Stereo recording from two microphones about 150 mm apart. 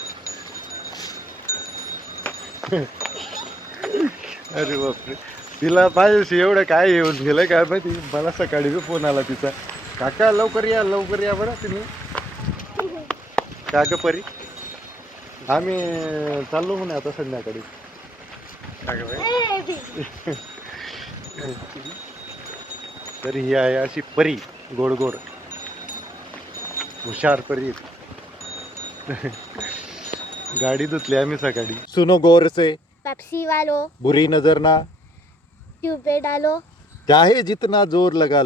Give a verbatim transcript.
अरे बापरे, तिला पाहिजे एवढं काय येऊन गेलं काय माहिती. मला सकाळी बी फोन आला तिचा, काका लवकर या लवकर या बरं तुम्ही. काका परी आम्ही चाललो म्हणे आता संध्याकाळी. तर ही आहे अशी परी, गोड गोड हुशार परी. गाडी धुतली आम्ही सकाळी. सुनो गौर से पेप्सी वालो, बुरी नजर ना ट्यूब पे डालो, चाहे जितना जोर लगा लो.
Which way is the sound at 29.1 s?
10° right (ahead or behind).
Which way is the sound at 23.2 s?
5° right (ahead or behind).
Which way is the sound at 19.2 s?
30° left (ahead or behind).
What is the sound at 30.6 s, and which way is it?
Speech, 5° right (ahead or behind).